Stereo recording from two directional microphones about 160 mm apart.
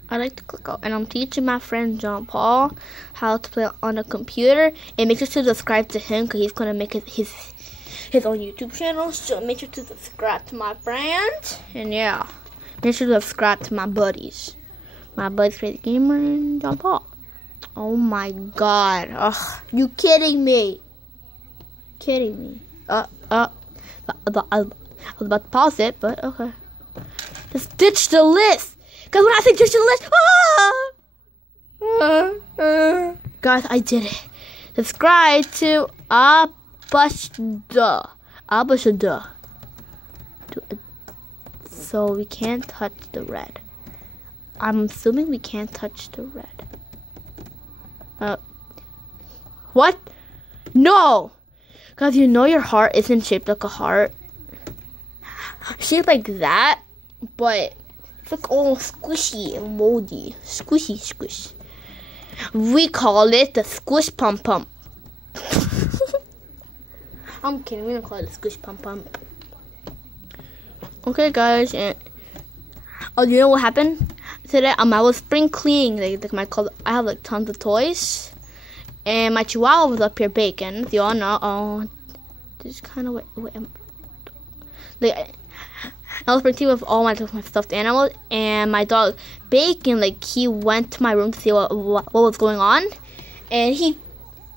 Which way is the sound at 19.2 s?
20° left (ahead or behind).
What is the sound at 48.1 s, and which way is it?
Speech, centre (ahead or behind).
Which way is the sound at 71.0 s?
5° right (ahead or behind).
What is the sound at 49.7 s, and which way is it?
A woman's voice, 5° left (ahead or behind).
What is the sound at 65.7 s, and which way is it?
Wail, 10° left (ahead or behind).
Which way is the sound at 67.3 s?
5° right (ahead or behind).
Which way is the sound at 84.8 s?
Centre (ahead or behind).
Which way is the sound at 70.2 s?
5° right (ahead or behind).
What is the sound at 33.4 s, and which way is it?
A woman's voice, 10° left (ahead or behind).